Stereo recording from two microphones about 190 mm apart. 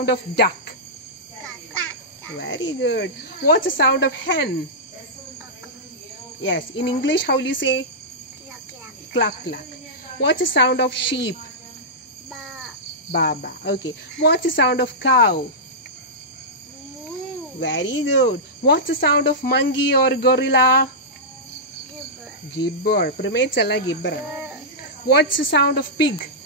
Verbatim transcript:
Sound of duck. Very good. What's the sound of hen? Yes. In English, how will you say? Cluck, cluck. What's the sound of sheep? Ba. Ba. Okay. What's the sound of cow? Moo. Very good. What's the sound of monkey or gorilla? Gibber. Gibber. Primates alla gibber. What's the sound of pig?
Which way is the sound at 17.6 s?
70° left (ahead or behind).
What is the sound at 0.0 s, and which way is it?
Speech, 60° left (ahead or behind).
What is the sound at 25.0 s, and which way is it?
Speech, 65° left (ahead or behind).